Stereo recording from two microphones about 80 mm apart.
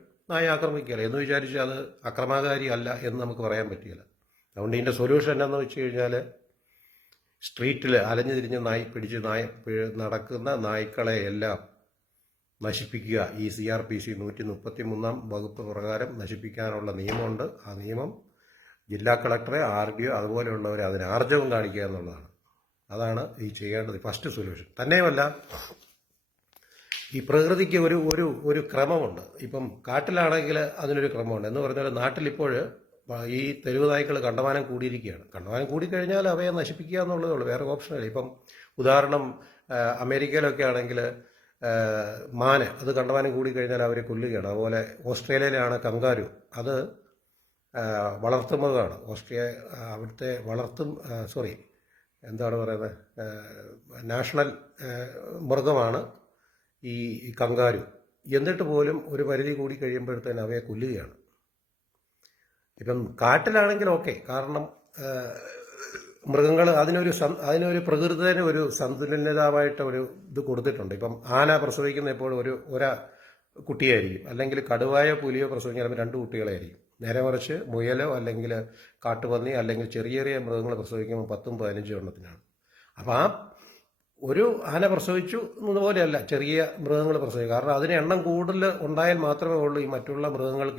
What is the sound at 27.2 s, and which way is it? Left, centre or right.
Speech, right.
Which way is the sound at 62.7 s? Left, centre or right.
Right.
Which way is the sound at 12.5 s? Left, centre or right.
Right.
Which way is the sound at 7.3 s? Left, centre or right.
Right.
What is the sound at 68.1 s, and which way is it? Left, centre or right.
A man's voice, right.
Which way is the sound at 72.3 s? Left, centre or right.
Right.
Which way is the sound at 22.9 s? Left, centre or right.
Right.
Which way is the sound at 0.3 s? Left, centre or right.
Right.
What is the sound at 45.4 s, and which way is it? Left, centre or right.
A man's voice, right.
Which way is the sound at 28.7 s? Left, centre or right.
Right.